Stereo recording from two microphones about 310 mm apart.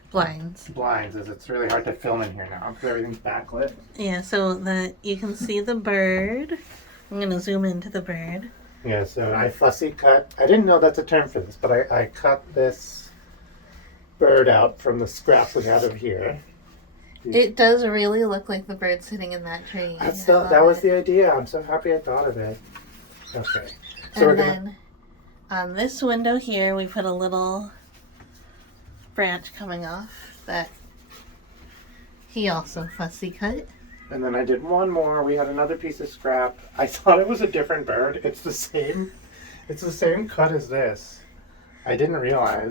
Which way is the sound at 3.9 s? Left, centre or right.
Right.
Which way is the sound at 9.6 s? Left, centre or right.
Left.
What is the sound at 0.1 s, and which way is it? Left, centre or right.
Speech, right.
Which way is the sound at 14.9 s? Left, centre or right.
Left.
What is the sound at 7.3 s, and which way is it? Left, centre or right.
Speech, centre.